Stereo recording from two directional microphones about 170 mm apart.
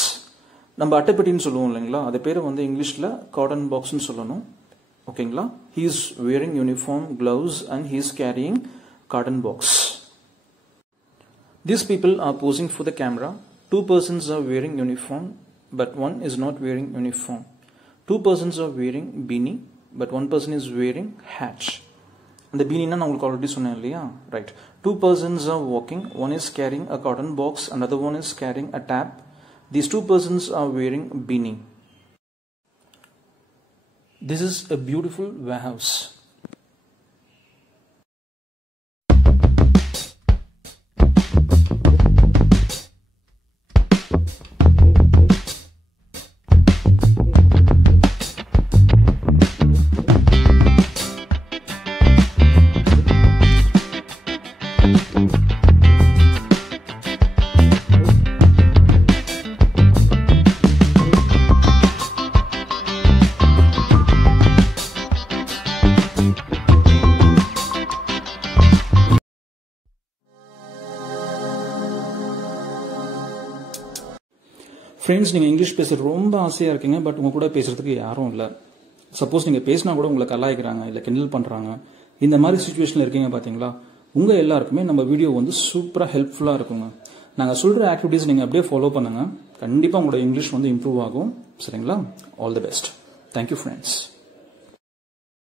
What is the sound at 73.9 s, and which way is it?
Music, centre (ahead or behind).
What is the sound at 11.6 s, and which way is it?
A man's voice, centre (ahead or behind).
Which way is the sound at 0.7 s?
Centre (ahead or behind).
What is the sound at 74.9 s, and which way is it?
A man's voice, 40° right (ahead or behind).